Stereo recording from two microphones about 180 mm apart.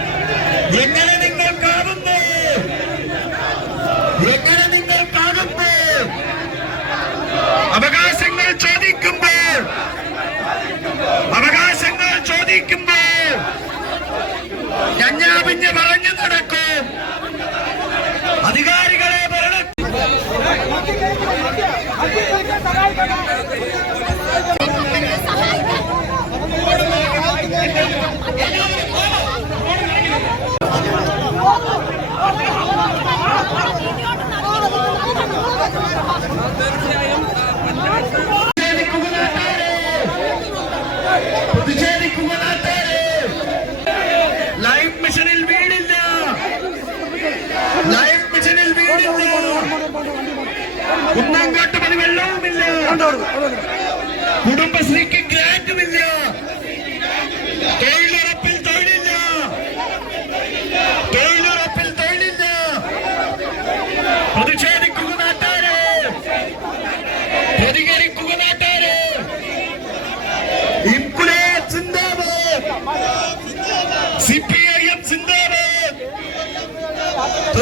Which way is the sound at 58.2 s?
45° left (ahead or behind).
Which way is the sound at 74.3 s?
50° left (ahead or behind).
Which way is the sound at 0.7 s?
40° right (ahead or behind).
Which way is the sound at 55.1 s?
70° left (ahead or behind).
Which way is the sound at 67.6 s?
55° left (ahead or behind).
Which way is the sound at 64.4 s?
30° left (ahead or behind).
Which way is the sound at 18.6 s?
40° left (ahead or behind).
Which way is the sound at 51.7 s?
10° left (ahead or behind).